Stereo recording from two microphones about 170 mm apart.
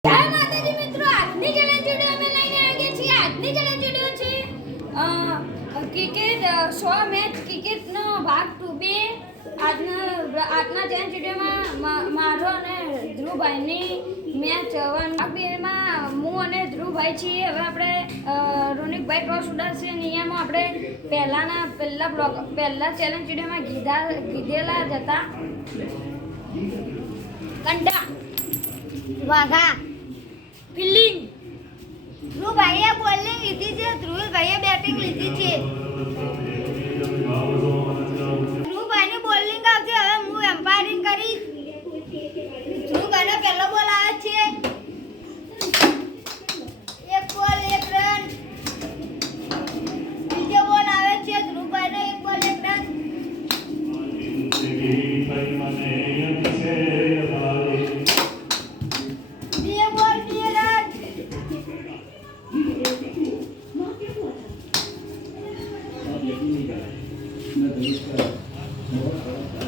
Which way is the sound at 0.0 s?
15° right (ahead or behind).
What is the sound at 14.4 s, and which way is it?
Female singing, 20° right (ahead or behind).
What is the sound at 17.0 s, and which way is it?
Female singing, 30° right (ahead or behind).